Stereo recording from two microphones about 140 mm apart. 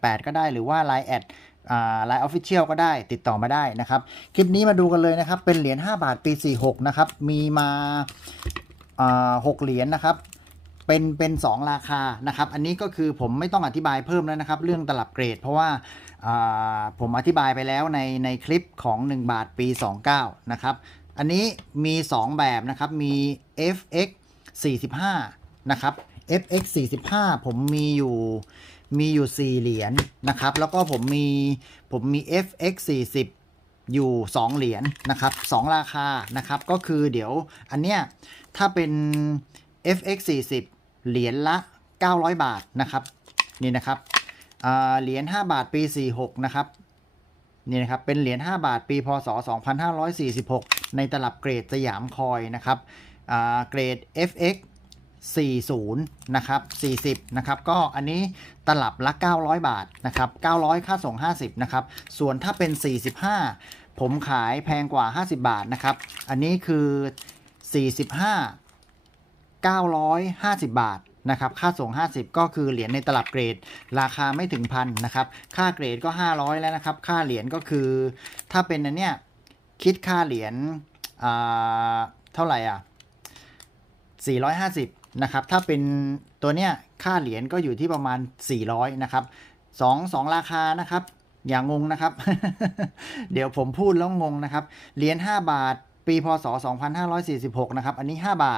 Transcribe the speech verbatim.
แปดก็ได้หรือว่า ไลน์ แอดอ่า ไลน์ Official ก็ได้ติดต่อมาได้นะครับคลิปนี้มาดูกันเลยนะครับเป็นเหรียญห้าบาทปีสี่หกนะครับมีมาอ่าหกเหรียญนะครับเป็นเป็นสองราคานะครับอันนี้ก็คือผมไม่ต้องอธิบายเพิ่มแล้วนะครับเรื่องตลับเกรดเพราะว่าผมอธิบายไปแล้วในในคลิปของหนึ่งบาทปีสองเก้านะครับอันนี้มีสองแบบนะครับมี เอฟ เอ็กซ์ สี่สิบห้านะครับ เอฟ เอ็กซ์ สี่สิบห้าผมมีอยู่มีอยู่สี่เหรียญนะครับแล้วก็ผมมีผมมี เอฟ เอ็กซ์ สี่สิบอยู่สองเหรียญนะครับสองราคานะครับก็คือเดี๋ยวอันเนี้ยถ้าเป็น เอฟ เอ็กซ์ สี่สิบเหรียญละเก้าร้อยบาทนะครับนี่นะครับเหรียญห้าบาทปีสี่หกนะครับนี่นะครับเป็นเหรียญห้าบาทปีพศสองพันห้าร้อยสี่สิบหกในตลับเกรดสยามคอยนะครับเกรด เอฟ เอ็กซ์ สี่สิบนะครับสี่สิบนะครับก็อันนี้ตลับละเก้าร้อยบาทนะครับเก้าร้อยค่าส่งห้าสิบนะครับส่วนถ้าเป็นสี่สิบห้าผมขายแพงกว่าห้าสิบบาทนะครับอันนี้คือสี่สิบห้า เก้าร้อยห้าสิบบาทนะครับค่าส่งห้าสิบก็คือเหรียญในตลับเกรดราคาไม่ถึงพันนะครับค่าเกรดก็ห้าร้อยแล้วนะครับค่าเหรียญก็คือถ้าเป็นอันเนี้ยคิดค่าเหรียญอ่าเท่าไหร่อ่ะสี่ร้อยห้าสิบนะครับถ้าเป็นตัวเนี้ยค่าเหรียญก็อยู่ที่ประมาณสี่ร้อยนะครับสอง สองราคานะครับอย่างงงนะครับ เดี๋ยวผมพูดแล้วงงนะครับเหรียญห้าบาทปีพศสองพันห้าร้อยสี่สิบหกนะครับอันนี้ห้าบาท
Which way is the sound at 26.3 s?
35° left (ahead or behind).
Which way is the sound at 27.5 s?
5° left (ahead or behind).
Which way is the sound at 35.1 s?
20° left (ahead or behind).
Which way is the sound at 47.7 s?
Centre (ahead or behind).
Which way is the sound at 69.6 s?
5° left (ahead or behind).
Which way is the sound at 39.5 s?
Centre (ahead or behind).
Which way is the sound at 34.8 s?
5° right (ahead or behind).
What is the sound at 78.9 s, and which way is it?
Speech, 5° left (ahead or behind).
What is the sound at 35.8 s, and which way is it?
Speech, centre (ahead or behind).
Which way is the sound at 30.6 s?
Centre (ahead or behind).